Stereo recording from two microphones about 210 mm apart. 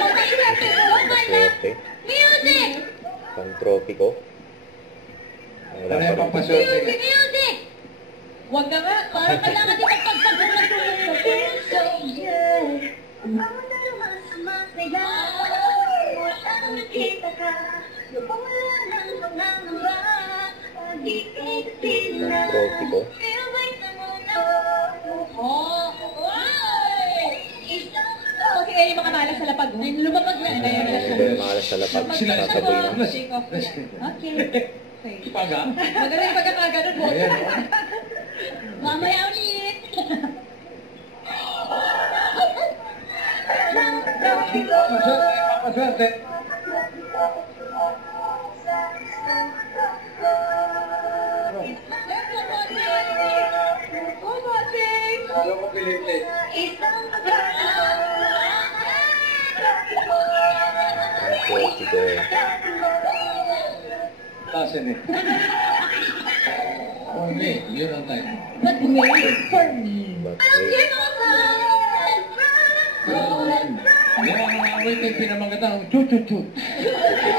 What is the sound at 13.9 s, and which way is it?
Music, 25° left (ahead or behind).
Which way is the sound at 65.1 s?
20° left (ahead or behind).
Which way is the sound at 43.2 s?
25° left (ahead or behind).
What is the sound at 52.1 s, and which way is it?
Music, 20° left (ahead or behind).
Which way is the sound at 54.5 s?
25° left (ahead or behind).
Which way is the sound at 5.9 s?
25° left (ahead or behind).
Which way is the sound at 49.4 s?
25° left (ahead or behind).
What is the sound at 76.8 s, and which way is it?
Chuckle, 20° left (ahead or behind).